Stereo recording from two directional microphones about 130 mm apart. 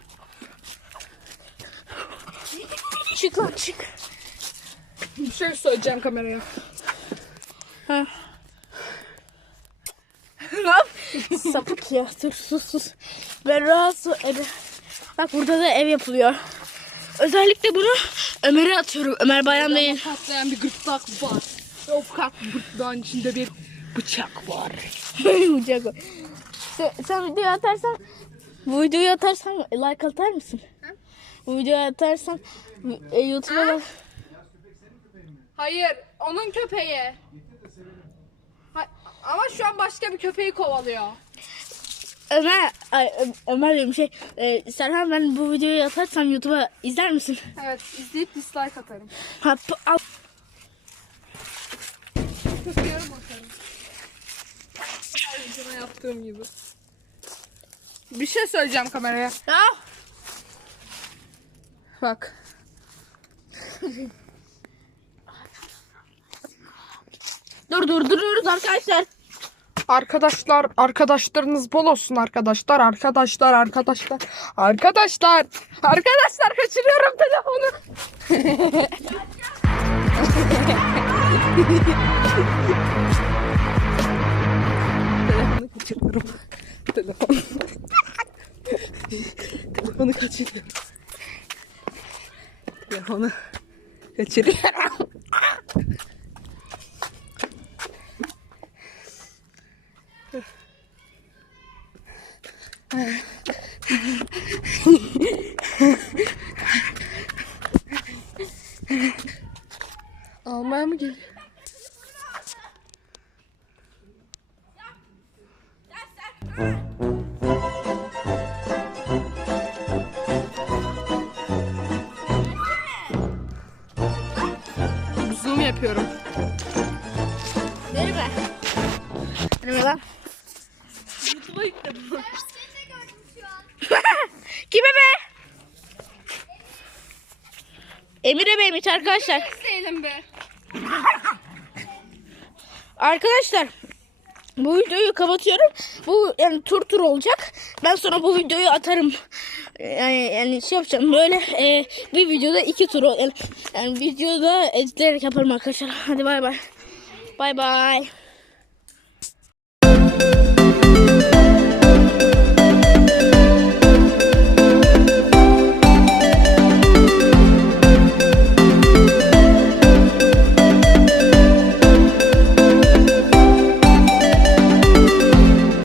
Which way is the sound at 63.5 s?
30° left (ahead or behind).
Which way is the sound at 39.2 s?
75° left (ahead or behind).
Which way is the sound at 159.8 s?
Centre (ahead or behind).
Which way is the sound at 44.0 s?
55° left (ahead or behind).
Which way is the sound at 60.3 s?
15° left (ahead or behind).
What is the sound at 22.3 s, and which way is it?
Speech, 5° right (ahead or behind).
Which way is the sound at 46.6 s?
50° left (ahead or behind).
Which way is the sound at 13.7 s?
30° left (ahead or behind).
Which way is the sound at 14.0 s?
40° left (ahead or behind).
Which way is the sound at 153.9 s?
30° left (ahead or behind).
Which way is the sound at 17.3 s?
Centre (ahead or behind).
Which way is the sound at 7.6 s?
50° left (ahead or behind).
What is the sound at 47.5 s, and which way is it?
A woman's voice, 30° left (ahead or behind).